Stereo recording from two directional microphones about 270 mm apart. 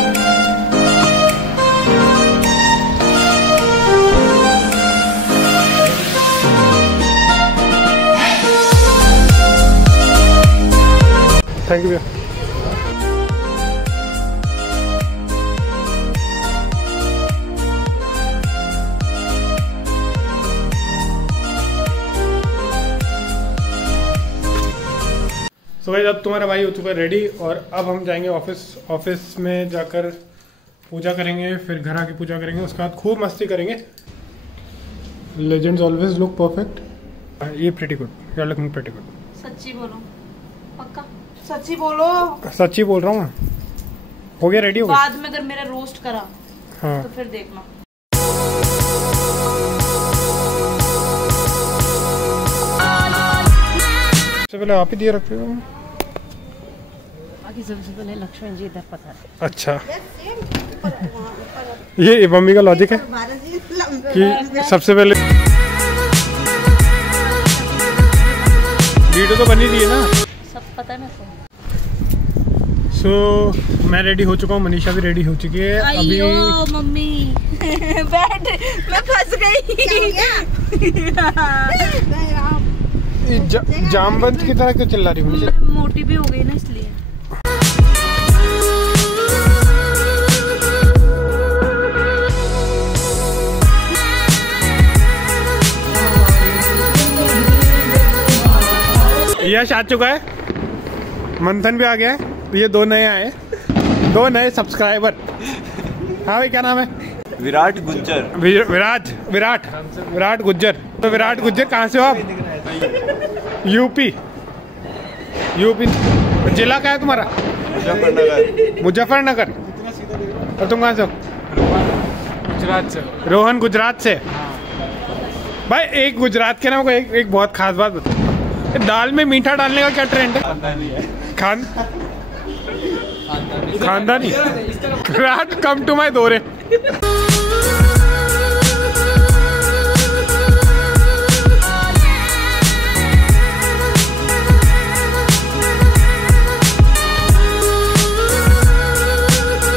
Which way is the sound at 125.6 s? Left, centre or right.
Centre.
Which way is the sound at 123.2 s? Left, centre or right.
Centre.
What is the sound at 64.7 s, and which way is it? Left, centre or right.
Speech, centre.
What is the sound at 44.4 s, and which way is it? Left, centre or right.
Speech, centre.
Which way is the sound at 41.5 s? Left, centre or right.
Centre.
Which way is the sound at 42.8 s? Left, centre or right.
Centre.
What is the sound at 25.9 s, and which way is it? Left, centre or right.
A man's voice, centre.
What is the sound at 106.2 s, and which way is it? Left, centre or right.
Speech, centre.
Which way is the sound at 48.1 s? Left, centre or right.
Centre.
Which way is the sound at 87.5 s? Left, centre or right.
Centre.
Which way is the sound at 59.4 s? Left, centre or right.
Centre.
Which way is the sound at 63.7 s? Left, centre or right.
Right.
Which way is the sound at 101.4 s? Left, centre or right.
Centre.